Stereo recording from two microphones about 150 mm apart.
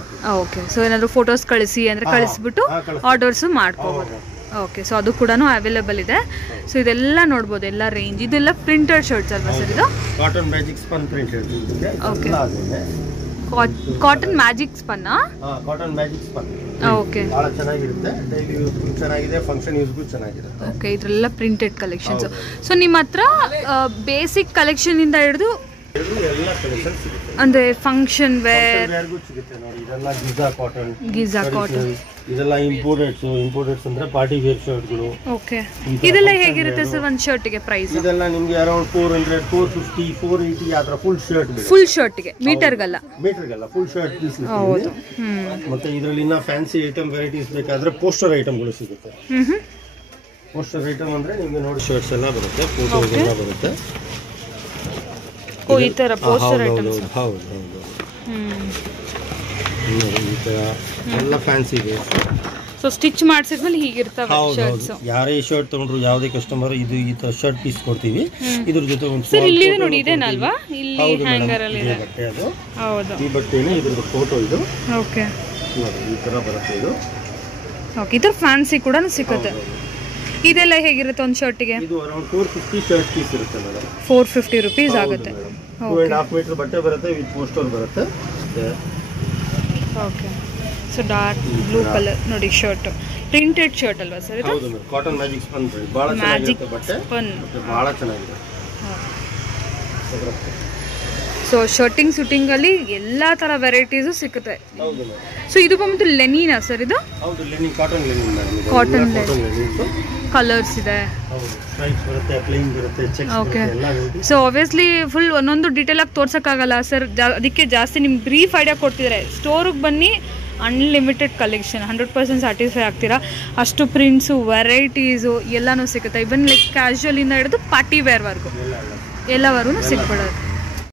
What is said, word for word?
Okay, so ಏನಾದರೂ photos ಕಳಿಸಿ ಅಂದರೆ ಕಳಿಸ್ಬಿಟ್ಟು ಆರ್ಡರ್ಸು ಮಾಡ್ಕೋಬೋದು. ಓಕೆ, ಸೊ ಅದು ಕೂಡ ಅವೈಲೇಬಲ್ ಇದೆ. ಸೊ ಇದೆಲ್ಲ ನೋಡ್ಬೋದು, ಎಲ್ಲ ರೇಂಜ್. ಇದೆಲ್ಲ ಪ್ರಿಂಟೆಡ್ ಶರ್ಟ್ಸ್ ಅಲ್ವಾ ಸರ್ ಇದು? Cotton magic spun printed. Okay, cotton magic spun. Cotton magic spun. Okay, ಬಹಳ ಚೆನ್ನಾಗಿರುತ್ತೆ, ಡೈಲಿ ಯೂಸ್ಗೂ ಚೆನ್ನಾಗಿದೆ, ಫಂಕ್ಷನ್ ಯೂಸ್ಗೂ ಚೆನ್ನಾಗಿರುತ್ತೆ. Okay, ಇದರೆಲ್ಲ printed collections. ಸೊ ನಿಮ್ಮ ಹತ್ರ ಬೇಸಿಕ್ ಕಲೆಕ್ಷನ್ ಇಂದ ಹಿಡಿದು ಎಲ್ಲ ಕಲೆಕ್ಷನ್ ಸಿಗುತ್ತೆ, ಅಂದ್ರೆ ಫಂಕ್ಷನ್ ವೇರ್ ವೇರ್ಗೂ ಸಿಗುತ್ತೆ ನೋಡಿ. ಇದೆಲ್ಲ ಗಿಜಾ ಕಾಟನ್. ಗಿಜಾ ಕಾಟನ್ ಇದೆಲ್ಲ ಇಂಪೋರ್ಟೆಡ್ಸ್. ಇಂಪೋರ್ಟೆಡ್ಸ್ ಅಂದ್ರೆ ಪಾರ್ಟಿ ವೇರ್ ಶರ್ಟ್ಗಳು. ಓಕೆ, ಇದೆಲ್ಲ ಹೇಗಿರುತ್ತೆ ಸರ್ ಒಂದು ಶರ್ಟ್ ಗೆ ಪ್ರೈಸ್? ಇದೆಲ್ಲ ನಿಮಗೆ around four hundred four fifty four eighty ಆತರ ಫುಲ್ ಶರ್ಟ್. ಫುಲ್ ಶರ್ಟ್ ಗೆ ಮೀಟರ್ ಗಲ್ಲ ಮೀಟರ್ ಗಲ್ಲ ಫುಲ್ ಶರ್ಟ್ ಪೀಸ್. ಹೌದು. ಮತ್ತೆ ಇದರಲ್ಲಿ ಇನ್ನ ಫ್ಯಾನ್ಸಿ ಐಟಮ್ ವೆರೈಟೀಸ್ ಬೇಕಾದ್ರೆ ಪೋಸ್ಟರ್ ಐಟಮ್ಗಳು ಸಿಗುತ್ತೆ. ಪೋಸ್ಟರ್ ಐಟಮ್ ಅಂದ್ರೆ ನಿಮಗೆ ನೋಡಿ ಶರ್ಟ್ಸ್ ಎಲ್ಲ ಬರುತ್ತೆ, ಫೋಟೋಸ್ ಎಲ್ಲ ಬರುತ್ತೆ. ಓ, ಈ ತರ ಪೋಸ್ಟರ್ ಐಟಮ್ಸ್. ಹೌದು ಹೌದು. ಹ್ಮ್, ಈ ತರ ಎಲ್ಲ ಫ್ಯಾನ್ಸಿ ಇದೆ. So stitch ಮಾಡಿಸಿದ್ಮೇಲೆ ಹೀಗಿರ್ತವೆ shirts. ಯಾರೇ ಶರ್ಟ್ ತಗೊಂಡ್ರು ಯಾವುದೇ ಕಸ್ಟಮರ್ ಇದು ಈ ತರ ಶರ್ಟ್ ಪೀಸ್ ಕೊಡ್ತೀವಿ. ಇದ್ರ ಜೊತೆ ಒಂದು ಸರ್ ಇಲ್ಲಿ ಇದೆ ನೋಡಿ, ಇದೇನಲ್ವಾ ಇಲ್ಲಿ ಹ್ಯಾಂಗರ್ ಅಲ್ಲಿ ಇದೆ ಬಟ್ಟೆ. ಅದು ಹೌದು, ಈ ಬಟ್ಟೆನೇ ಇದ್ರದ್ದು ಫೋಟೋ ಇದು. ಓಕೆ, ನೋಡಿ ಈ ತರ ಬರುತ್ತೆ ಇದು. ಓಕೆ, ಇದರ ಫ್ಯಾನ್ಸಿ ಕೂಡ ಸಿಗುತ್ತೆ. ಇದೆಲ್ಲ ಹೇಗಿರುತ್ತೆ ಒಂದು ಶರ್ಟಿಗೆ? ಇದು around four fifty shirt piece ಇರುತ್ತೆ ಮೇಡಮ್. ಫೋರ್ ಫಿಫ್ಟಿ ರುಪೀಸ್ ಆಗುತ್ತೆ. ಟೂ ಅಂಡ್ ಹಾಫ್ ಮೀಟರ್ ಬಟ್ಟೆ ಬರುತ್ತೆ, ವಿತ್ ಪೋಸ್ಟರ್ ಬರುತ್ತೆ. Okay, so dark blue colour ನೋಡಿ ಶರ್ಟ್. ಪ್ರಿಂಟೆಡ್ ಶರ್ಟ್ ಅಲ್ವಾ ಸರ್ ಇದು? ಹೌದು madam, cotton magic spun print. ಬಹಳ ಚೆನ್ನಾಗಿರುತ್ತೆ ಬಟ್ಟೆ, ಬಹಳ ಚೆನ್ನಾಗಿದೆ. ಸೊ ಶರ್ಟಿಂಗ್ ಶೂಟಿಂಗ್ ಅಲ್ಲಿ ಎಲ್ಲಾ ತರ ವೆರೈಟೀಸ್ ಸಿಗುತ್ತೆ. ಹೌದು ಮೇಡಮ್. ಸೊ ಇದು ಬಂದು ಲೆನಿನಾ ಸರ್ ಇದು? ಹೌದು, Lenin, cotton Lenin madam. Cotton Lenin colours ಇದೆ. ಹೌದು, ಸ್ಟ್ರೈಪ್ಸ್ ಬರುತ್ತೆ, ಪ್ಲೇನ್ ಬರುತ್ತೆ, ಚೆಕ್ಸ್ ಬರುತ್ತೆ, ಎಲ್ಲ ಬರುತ್ತೆ. ಸೊ ಆಬ್ವಿಯಸ್ಲಿ ಫುಲ್ ಒಂದೊಂದು ಡೀಟೇಲ್ ಆಗಿ ತೋರ್ಸಕ್ ಆಗಲ್ಲ ಸರ್, ಅದಕ್ಕೆ ಜಾಸ್ತಿ ನಿಮ್ಗೆ ಬ್ರೀಫ್ ಐಡಿಯಾ ಕೊಡ್ತಿದ್ದಾರೆ. ಸ್ಟೋರಿಗೆ ಬನ್ನಿ, unlimited collection, hundred percent satisfy ಆಗ್ತೀರಾ. ಅಷ್ಟು ಪ್ರಿಂಟ್ಸು, ವೆರೈಟೀಸು ಎಲ್ಲನೂ ಸಿಗುತ್ತೆ. ಇವನ್ ಲೈಕ್ ಕ್ಯಾಶುವಲ್ ಇಂದ ಹಿಡಿದು ಪಾರ್ಟಿ ವೇರ್ವರೆಗೂ ಎಲ್ಲವರೆಗೂ ಸಿಕ್ಬಿಡೋದು.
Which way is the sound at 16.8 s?
10° left (ahead or behind).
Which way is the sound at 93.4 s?
10° left (ahead or behind).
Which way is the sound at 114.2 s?
15° left (ahead or behind).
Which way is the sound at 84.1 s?
Centre (ahead or behind).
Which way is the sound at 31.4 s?
Centre (ahead or behind).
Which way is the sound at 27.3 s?
20° left (ahead or behind).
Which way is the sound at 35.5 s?
5° left (ahead or behind).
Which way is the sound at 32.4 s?
40° right (ahead or behind).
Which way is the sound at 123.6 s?
15° left (ahead or behind).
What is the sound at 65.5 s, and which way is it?
Speech, 70° left (ahead or behind).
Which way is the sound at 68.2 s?
90° left.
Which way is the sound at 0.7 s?
5° left (ahead or behind).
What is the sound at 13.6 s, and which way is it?
A woman's voice, 15° left (ahead or behind).